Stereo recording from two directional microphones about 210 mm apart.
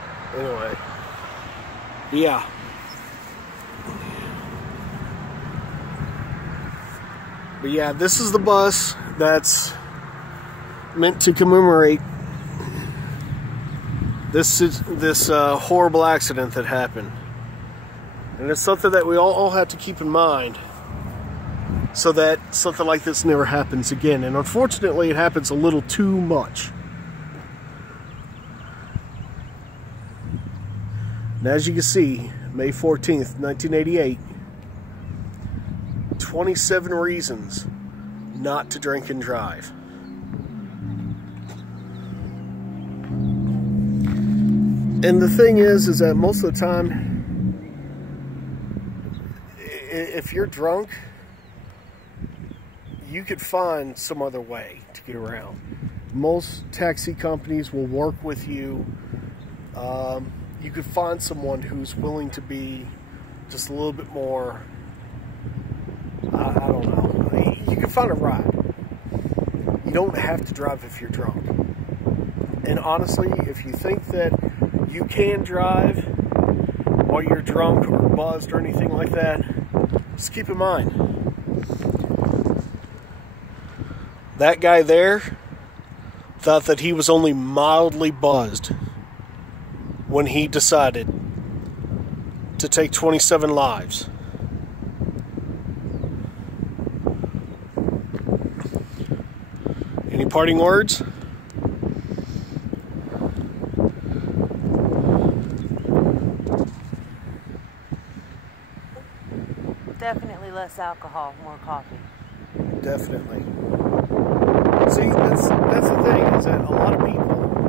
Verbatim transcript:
Anyway, yeah. But yeah, this is the bus that's meant to commemorate this this uh, horrible accident that happened. And it's something that we all, all have to keep in mind so that something like this never happens again. And unfortunately, it happens a little too much. And as you can see, May fourteenth, nineteen eighty-eight, twenty-seven reasons not to drink and drive. And the thing is, is that most of the time, if you're drunk, you could find some other way to get around. Most taxi companies will work with you. Um, you could find someone who's willing to be just a little bit more, I, I don't know. You can find a ride. You don't have to drive if you're drunk. And honestly, if you think that you can drive while you're drunk or buzzed or anything like that, just keep in mind, that guy there thought that he was only mildly buzzed when he decided to take twenty-seven lives. Any parting words? Definitely less alcohol, more coffee. Definitely. See, that's that's the thing, is that a lot of people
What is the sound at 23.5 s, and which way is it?
Speech, centre (ahead or behind).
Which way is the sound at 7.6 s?
5° left (ahead or behind).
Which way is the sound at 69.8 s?
15° left (ahead or behind).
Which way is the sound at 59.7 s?
15° left (ahead or behind).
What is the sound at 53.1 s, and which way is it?
Speech, 15° left (ahead or behind).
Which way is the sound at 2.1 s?
30° left (ahead or behind).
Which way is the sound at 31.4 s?
15° right (ahead or behind).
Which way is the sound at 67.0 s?
15° left (ahead or behind).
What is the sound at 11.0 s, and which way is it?
Speech, 25° left (ahead or behind).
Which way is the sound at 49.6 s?
15° left (ahead or behind).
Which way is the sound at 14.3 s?
Centre (ahead or behind).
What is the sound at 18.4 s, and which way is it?
Speech, 15° right (ahead or behind).